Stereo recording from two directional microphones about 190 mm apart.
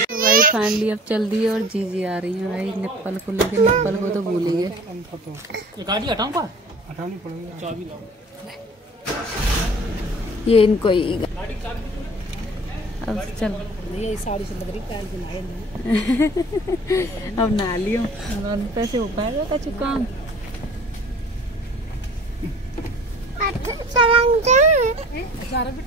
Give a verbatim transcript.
तो भाई फाइनली अब चल दी है और जीजी आ रही है भाई निप्पल को लेके। निप्पल को तो भूल ही गए। गाड़ी हटाऊं का हटानी पड़ेगी, चाबी लाओ। ये इनको ही अब चल ये साड़ी से लग रही पैर बनाए अब नहा लियो पैसे हो पाएगा का चुकाम।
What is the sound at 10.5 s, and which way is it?
A woman's voice, 25° left (ahead or behind).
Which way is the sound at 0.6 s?
5° right (ahead or behind).